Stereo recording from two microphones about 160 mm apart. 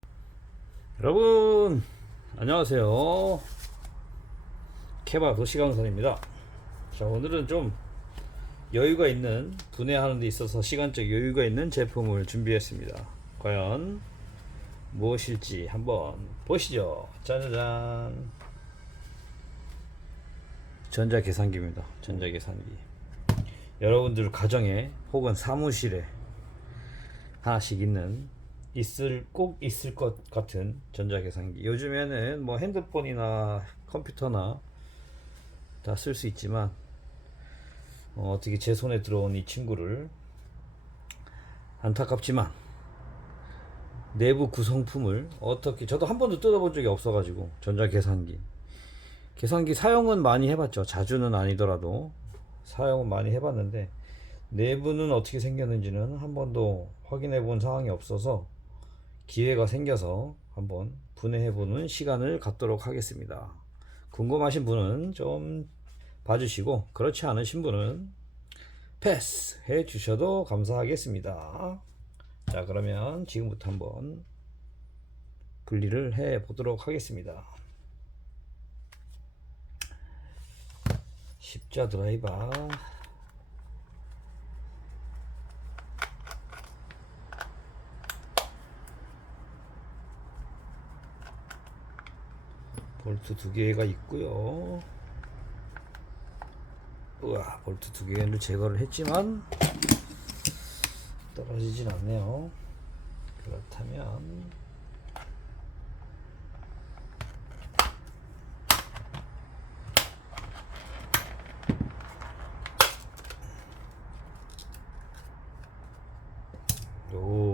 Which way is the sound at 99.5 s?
50° left (ahead or behind).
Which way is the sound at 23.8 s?
45° right (ahead or behind).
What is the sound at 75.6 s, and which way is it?
Speech, 30° right (ahead or behind).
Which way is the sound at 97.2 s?
45° right (ahead or behind).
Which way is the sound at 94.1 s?
45° right (ahead or behind).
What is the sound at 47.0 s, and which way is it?
Speech, 30° right (ahead or behind).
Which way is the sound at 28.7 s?
35° right (ahead or behind).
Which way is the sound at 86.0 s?
5° right (ahead or behind).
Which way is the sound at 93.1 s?
45° right (ahead or behind).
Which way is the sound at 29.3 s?
45° right (ahead or behind).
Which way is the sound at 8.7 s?
25° right (ahead or behind).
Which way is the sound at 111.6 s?
15° right (ahead or behind).